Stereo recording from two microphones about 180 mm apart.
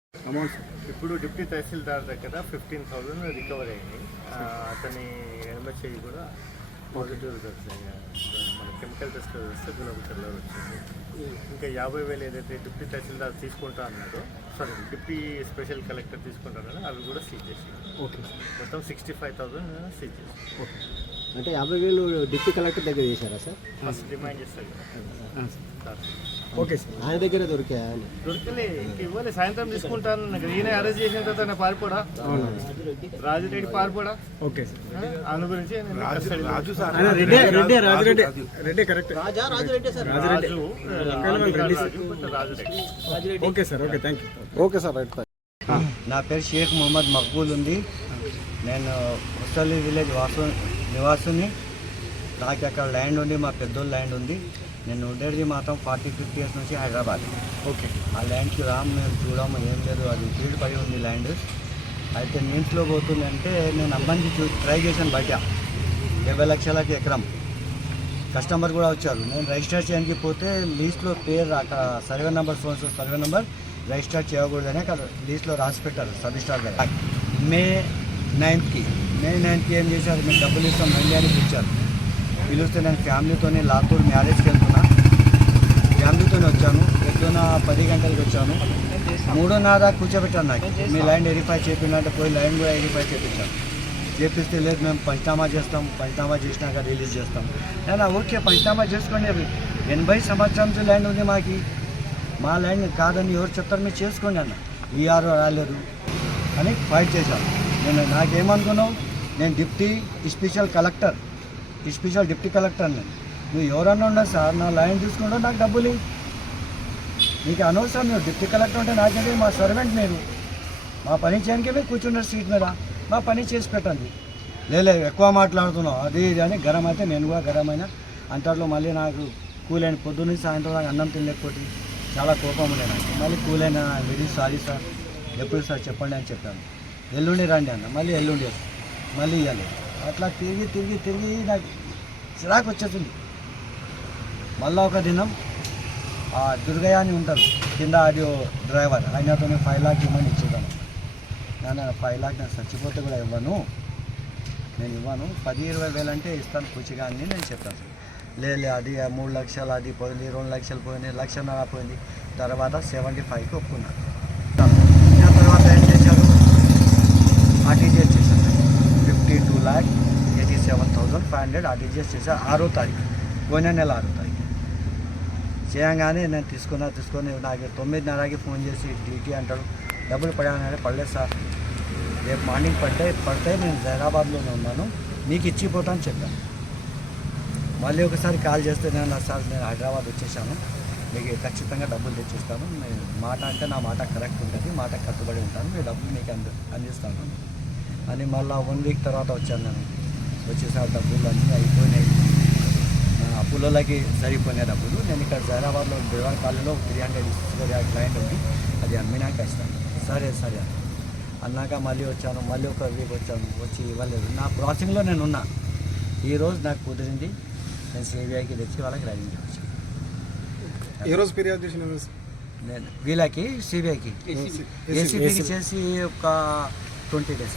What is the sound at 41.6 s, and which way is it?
Speech, 10° left (ahead or behind).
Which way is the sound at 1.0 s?
10° left (ahead or behind).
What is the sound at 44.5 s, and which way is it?
Speech, 5° right (ahead or behind).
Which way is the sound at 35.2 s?
5° left (ahead or behind).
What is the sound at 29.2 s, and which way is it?
Speech, 10° left (ahead or behind).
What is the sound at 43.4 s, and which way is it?
A man's voice, 45° left (ahead or behind).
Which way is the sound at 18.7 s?
10° left (ahead or behind).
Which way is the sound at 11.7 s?
5° left (ahead or behind).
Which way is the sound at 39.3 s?
5° right (ahead or behind).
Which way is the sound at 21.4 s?
35° left (ahead or behind).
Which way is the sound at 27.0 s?
35° left (ahead or behind).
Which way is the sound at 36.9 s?
55° left (ahead or behind).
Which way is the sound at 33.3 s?
5° left (ahead or behind).